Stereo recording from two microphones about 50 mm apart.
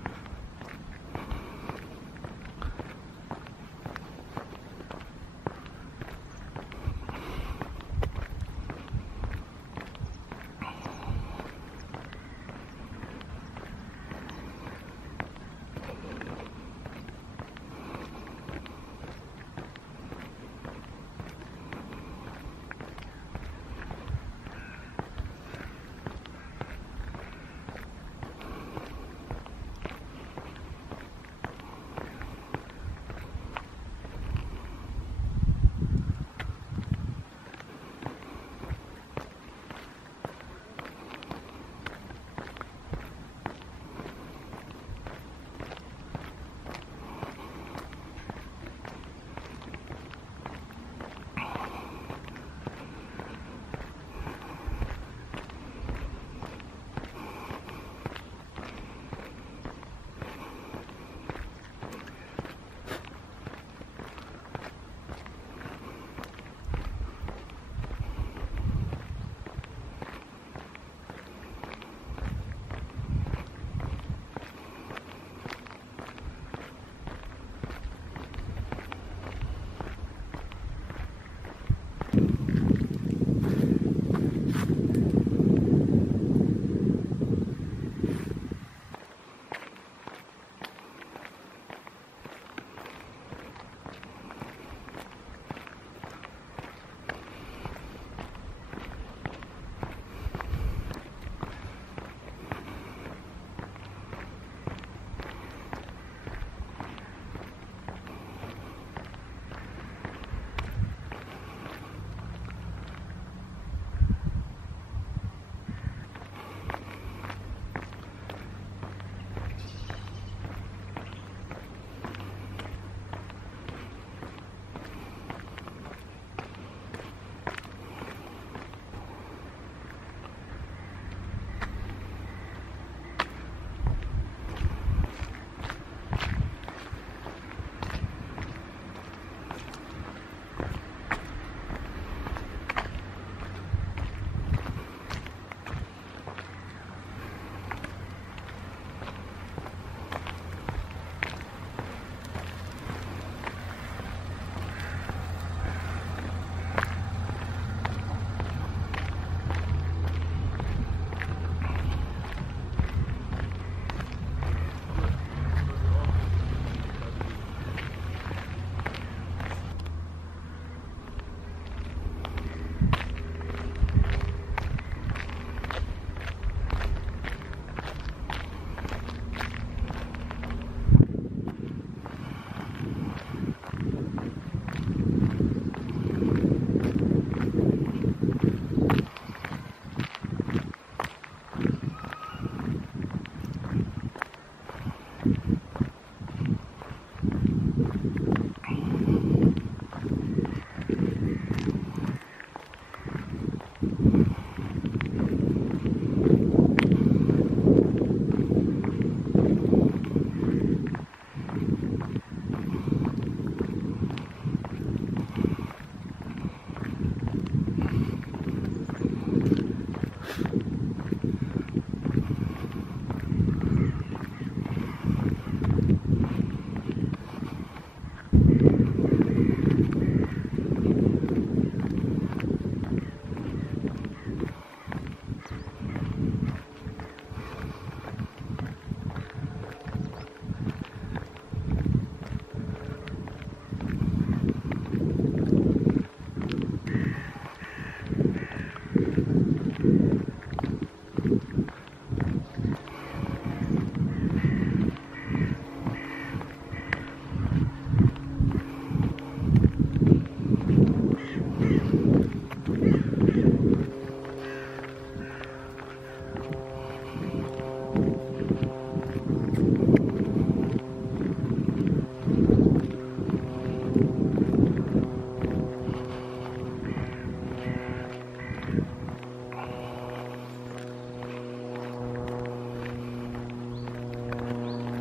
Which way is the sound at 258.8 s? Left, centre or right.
Centre.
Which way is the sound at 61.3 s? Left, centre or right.
Centre.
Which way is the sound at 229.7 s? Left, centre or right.
Centre.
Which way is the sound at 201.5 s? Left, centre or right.
Centre.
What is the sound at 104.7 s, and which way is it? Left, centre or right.
Run, centre.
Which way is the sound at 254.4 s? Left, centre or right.
Left.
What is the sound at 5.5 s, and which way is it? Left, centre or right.
Walk, centre.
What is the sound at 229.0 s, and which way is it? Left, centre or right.
Vehicle, centre.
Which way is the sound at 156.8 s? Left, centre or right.
Centre.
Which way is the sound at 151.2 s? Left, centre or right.
Centre.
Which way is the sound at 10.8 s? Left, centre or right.
Centre.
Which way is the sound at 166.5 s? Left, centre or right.
Centre.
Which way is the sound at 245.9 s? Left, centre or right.
Right.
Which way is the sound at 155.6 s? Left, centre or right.
Right.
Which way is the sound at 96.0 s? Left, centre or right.
Centre.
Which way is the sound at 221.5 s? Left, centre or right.
Centre.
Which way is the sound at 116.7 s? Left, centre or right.
Centre.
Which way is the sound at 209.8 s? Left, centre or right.
Centre.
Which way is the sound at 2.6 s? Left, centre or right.
Centre.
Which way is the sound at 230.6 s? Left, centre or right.
Centre.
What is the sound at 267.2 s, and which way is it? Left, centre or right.
Vehicle, centre.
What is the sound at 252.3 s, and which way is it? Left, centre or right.
Boat, centre.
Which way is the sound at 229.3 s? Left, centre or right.
Centre.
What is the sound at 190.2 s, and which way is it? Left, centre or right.
Walk, centre.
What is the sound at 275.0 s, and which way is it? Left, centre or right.
Vehicle, centre.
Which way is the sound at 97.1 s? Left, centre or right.
Centre.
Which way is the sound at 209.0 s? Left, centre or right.
Centre.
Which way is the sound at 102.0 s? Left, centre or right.
Centre.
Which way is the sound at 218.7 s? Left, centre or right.
Left.